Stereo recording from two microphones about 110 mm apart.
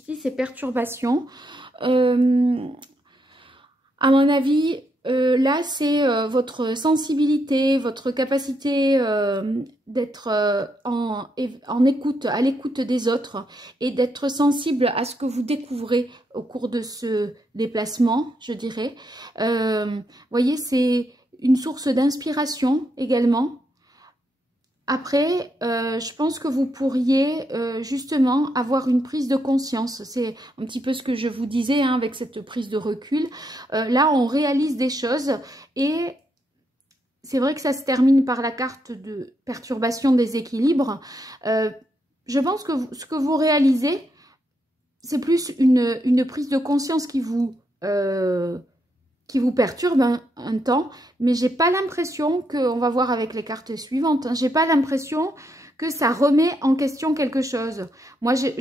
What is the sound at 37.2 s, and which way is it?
Speech, 30° right (ahead or behind).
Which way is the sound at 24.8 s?
35° right (ahead or behind).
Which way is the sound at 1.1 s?
40° right (ahead or behind).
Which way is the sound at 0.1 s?
10° right (ahead or behind).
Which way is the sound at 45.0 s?
30° right (ahead or behind).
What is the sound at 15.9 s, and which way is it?
Speech, 45° right (ahead or behind).